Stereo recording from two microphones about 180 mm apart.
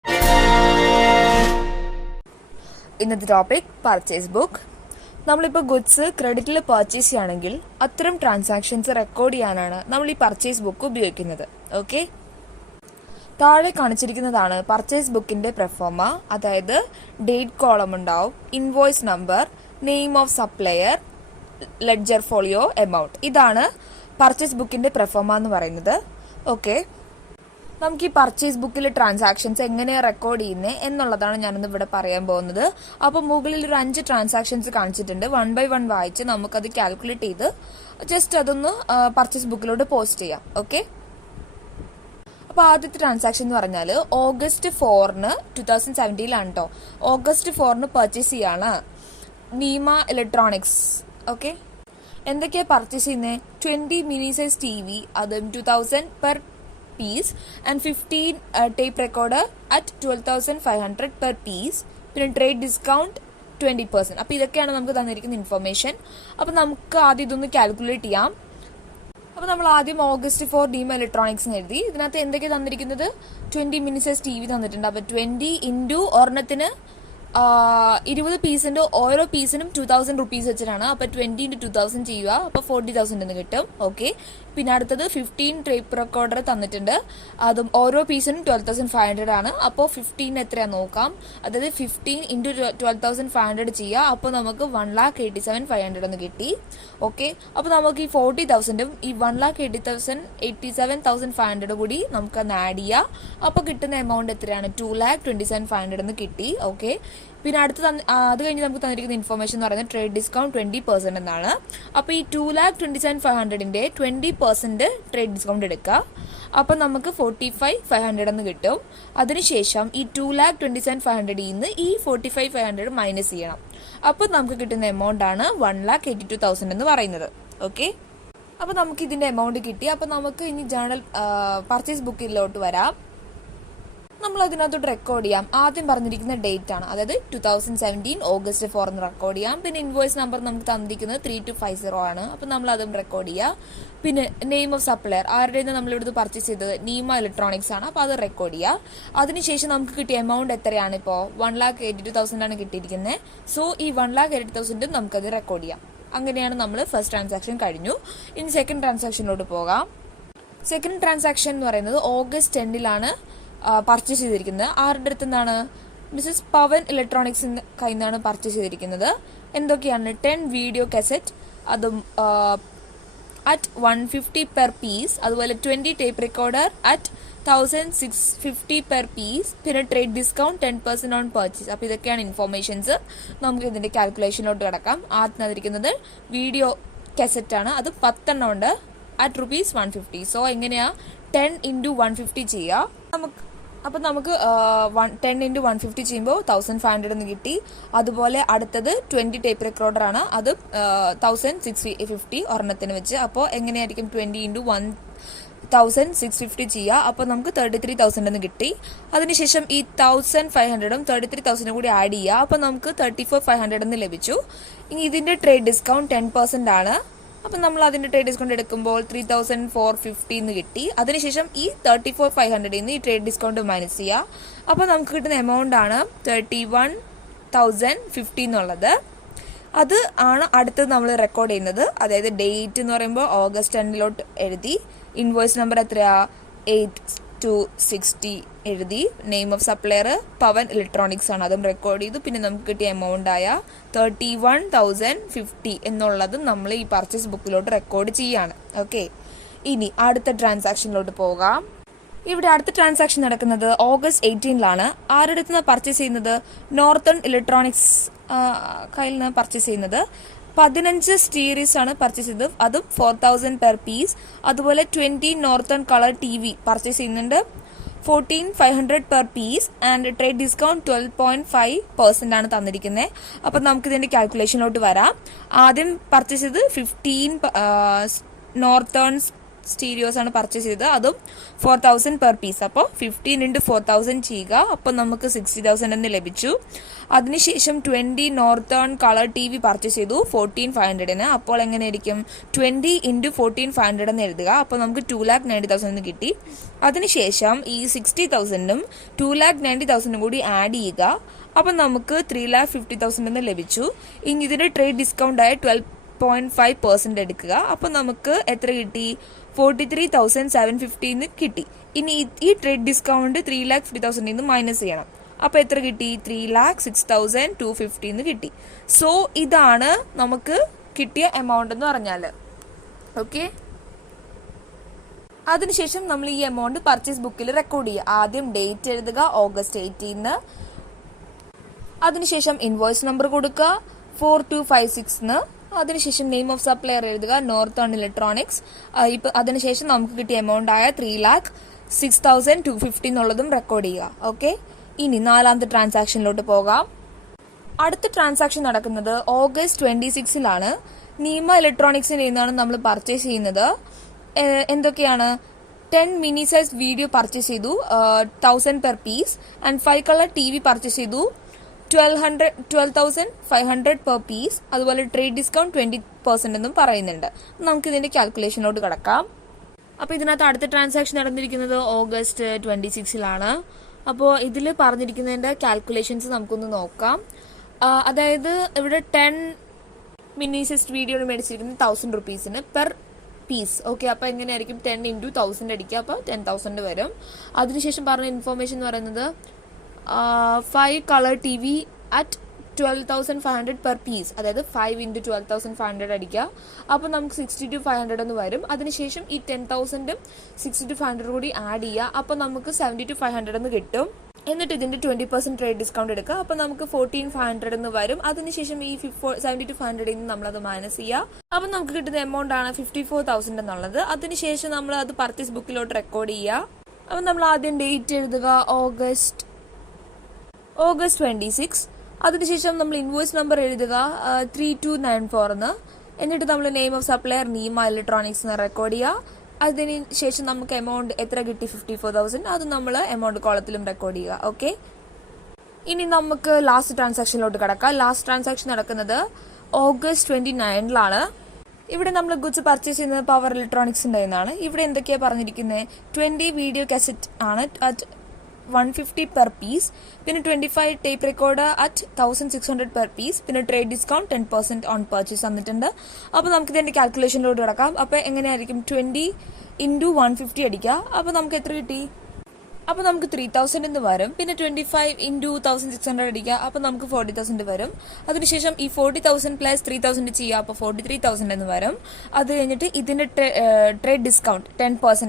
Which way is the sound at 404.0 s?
5° right (ahead or behind).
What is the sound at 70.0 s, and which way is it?
A woman's voice, 20° left (ahead or behind).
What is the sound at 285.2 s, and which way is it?
A woman's voice, 60° left (ahead or behind).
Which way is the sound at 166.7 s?
60° left (ahead or behind).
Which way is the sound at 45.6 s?
55° left (ahead or behind).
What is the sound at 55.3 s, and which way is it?
A woman's voice, 55° left (ahead or behind).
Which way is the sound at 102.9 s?
30° left (ahead or behind).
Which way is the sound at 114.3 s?
35° left (ahead or behind).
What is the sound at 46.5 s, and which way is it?
A woman's voice, 25° left (ahead or behind).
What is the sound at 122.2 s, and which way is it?
A woman's voice, 80° left.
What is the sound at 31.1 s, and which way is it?
A woman's voice, 20° left (ahead or behind).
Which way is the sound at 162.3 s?
55° left (ahead or behind).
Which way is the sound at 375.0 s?
90° left.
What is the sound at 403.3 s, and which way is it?
A woman's voice, 5° right (ahead or behind).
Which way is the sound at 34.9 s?
50° left (ahead or behind).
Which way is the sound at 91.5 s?
60° left (ahead or behind).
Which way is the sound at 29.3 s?
45° left (ahead or behind).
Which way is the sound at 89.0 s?
55° left (ahead or behind).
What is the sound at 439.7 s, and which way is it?
A woman's voice, 40° left (ahead or behind).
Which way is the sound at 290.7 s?
50° left (ahead or behind).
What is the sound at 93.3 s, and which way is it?
A woman's voice, 55° left (ahead or behind).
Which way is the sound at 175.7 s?
70° left (ahead or behind).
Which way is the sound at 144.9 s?
55° left (ahead or behind).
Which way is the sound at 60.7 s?
45° left (ahead or behind).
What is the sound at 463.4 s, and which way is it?
A woman's voice, 60° left (ahead or behind).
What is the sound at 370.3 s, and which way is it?
A woman's voice, 90° left.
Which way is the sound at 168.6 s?
55° left (ahead or behind).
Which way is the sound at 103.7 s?
65° left (ahead or behind).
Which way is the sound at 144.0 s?
70° left (ahead or behind).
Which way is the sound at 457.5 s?
35° left (ahead or behind).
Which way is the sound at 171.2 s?
25° left (ahead or behind).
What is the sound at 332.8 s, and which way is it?
A woman's voice, 45° left (ahead or behind).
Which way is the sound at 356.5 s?
50° left (ahead or behind).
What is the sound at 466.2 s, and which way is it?
A woman's voice, 55° left (ahead or behind).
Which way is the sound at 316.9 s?
60° left (ahead or behind).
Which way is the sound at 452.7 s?
35° left (ahead or behind).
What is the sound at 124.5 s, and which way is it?
A woman's voice, 65° left (ahead or behind).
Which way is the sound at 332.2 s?
45° left (ahead or behind).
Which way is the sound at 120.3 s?
80° left.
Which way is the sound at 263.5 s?
40° left (ahead or behind).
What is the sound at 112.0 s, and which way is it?
A woman's voice, 85° left.